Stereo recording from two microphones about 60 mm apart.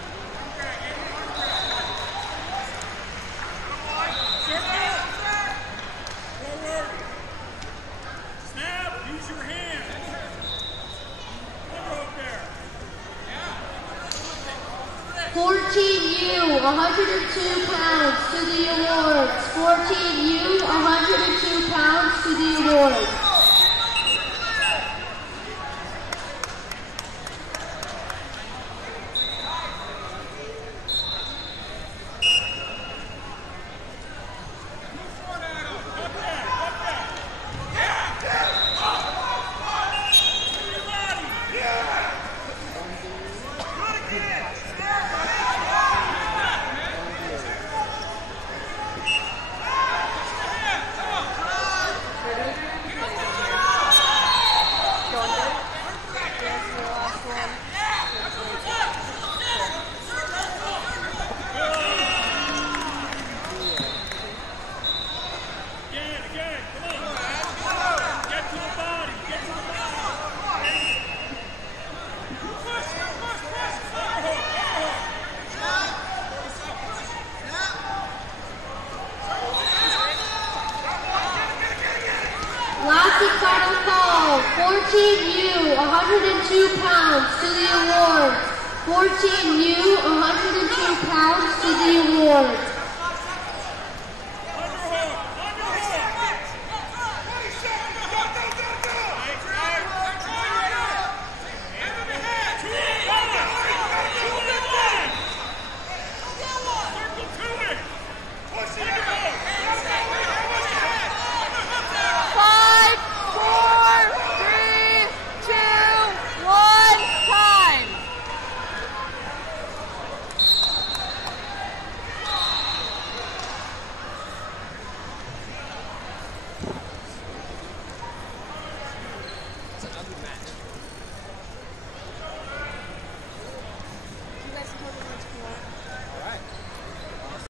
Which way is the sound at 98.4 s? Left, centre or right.
Right.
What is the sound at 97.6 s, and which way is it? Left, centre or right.
Chatter, right.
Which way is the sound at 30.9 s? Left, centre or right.
Left.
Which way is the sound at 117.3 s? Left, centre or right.
Right.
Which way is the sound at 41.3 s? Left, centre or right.
Right.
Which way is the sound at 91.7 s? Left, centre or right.
Centre.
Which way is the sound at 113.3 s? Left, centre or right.
Right.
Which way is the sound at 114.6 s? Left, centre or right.
Right.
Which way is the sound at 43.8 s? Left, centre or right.
Right.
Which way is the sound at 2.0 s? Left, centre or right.
Left.